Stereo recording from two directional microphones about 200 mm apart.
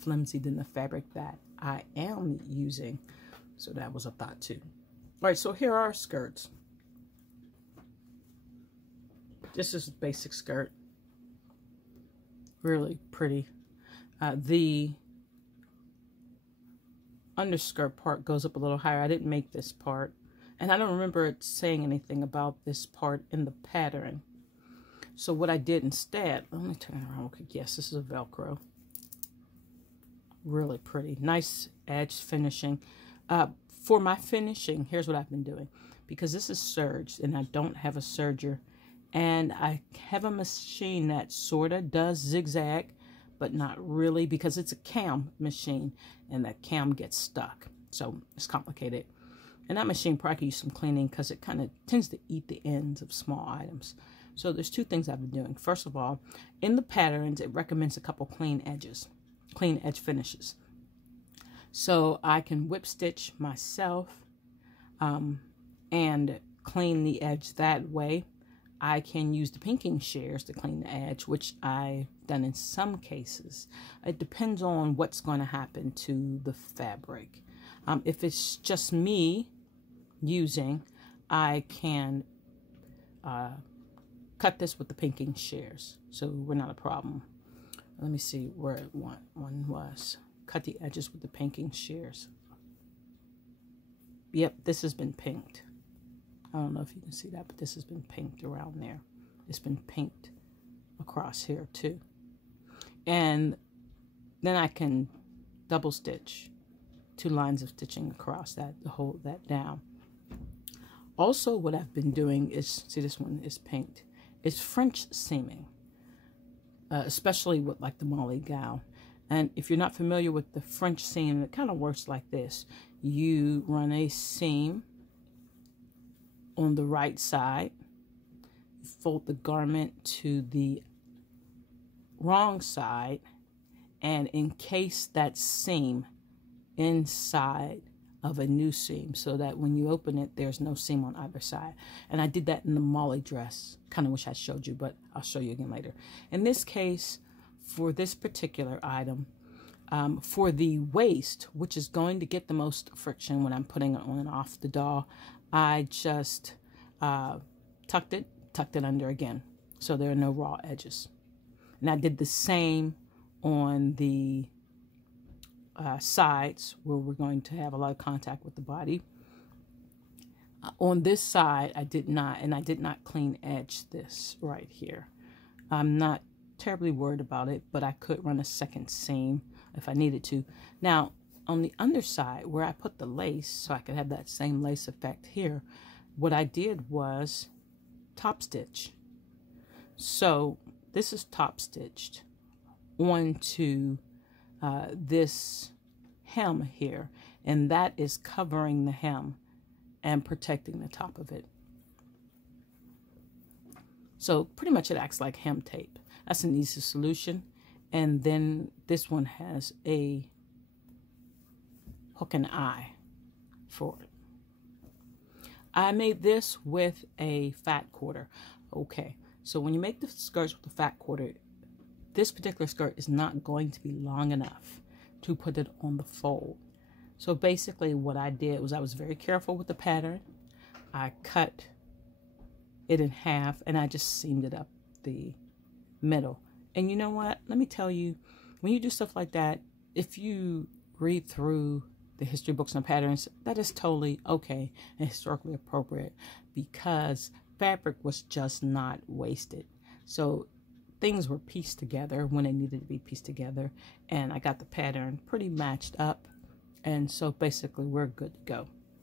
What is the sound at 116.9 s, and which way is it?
Speech, 20° left (ahead or behind).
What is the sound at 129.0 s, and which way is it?
Speech, 25° left (ahead or behind).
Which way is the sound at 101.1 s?
25° left (ahead or behind).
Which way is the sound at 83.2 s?
25° left (ahead or behind).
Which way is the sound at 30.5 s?
25° left (ahead or behind).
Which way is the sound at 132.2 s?
25° left (ahead or behind).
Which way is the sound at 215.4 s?
25° left (ahead or behind).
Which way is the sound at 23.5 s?
20° left (ahead or behind).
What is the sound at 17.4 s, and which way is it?
A woman's voice, 25° left (ahead or behind).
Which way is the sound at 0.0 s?
15° left (ahead or behind).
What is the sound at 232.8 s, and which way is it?
Speech, 25° left (ahead or behind).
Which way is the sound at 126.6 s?
25° left (ahead or behind).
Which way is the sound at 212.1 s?
25° left (ahead or behind).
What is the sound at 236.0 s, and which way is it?
A man's voice, 30° left (ahead or behind).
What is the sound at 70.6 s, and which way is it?
Speech, 25° left (ahead or behind).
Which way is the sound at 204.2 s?
30° left (ahead or behind).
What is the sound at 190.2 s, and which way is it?
Speech, 25° left (ahead or behind).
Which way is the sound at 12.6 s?
10° left (ahead or behind).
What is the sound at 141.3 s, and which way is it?
Speech, 25° left (ahead or behind).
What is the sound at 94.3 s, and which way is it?
Speech, 20° left (ahead or behind).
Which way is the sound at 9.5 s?
5° left (ahead or behind).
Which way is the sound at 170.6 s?
20° left (ahead or behind).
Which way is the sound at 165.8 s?
25° left (ahead or behind).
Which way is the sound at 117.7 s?
25° left (ahead or behind).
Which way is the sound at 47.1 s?
20° left (ahead or behind).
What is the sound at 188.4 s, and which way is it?
Speech, 25° left (ahead or behind).